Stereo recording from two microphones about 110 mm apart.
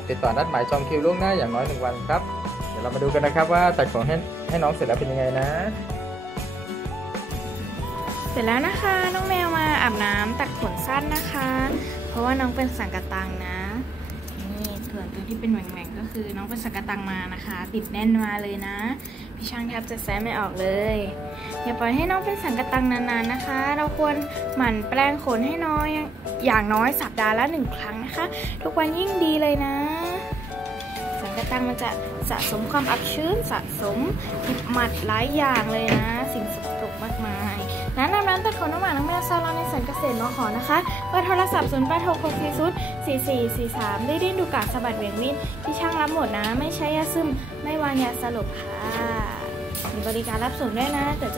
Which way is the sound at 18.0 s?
5° left (ahead or behind).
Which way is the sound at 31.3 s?
15° left (ahead or behind).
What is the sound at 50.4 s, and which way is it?
A woman's voice, 10° right (ahead or behind).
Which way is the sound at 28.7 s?
20° left (ahead or behind).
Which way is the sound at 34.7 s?
20° left (ahead or behind).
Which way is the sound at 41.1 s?
5° left (ahead or behind).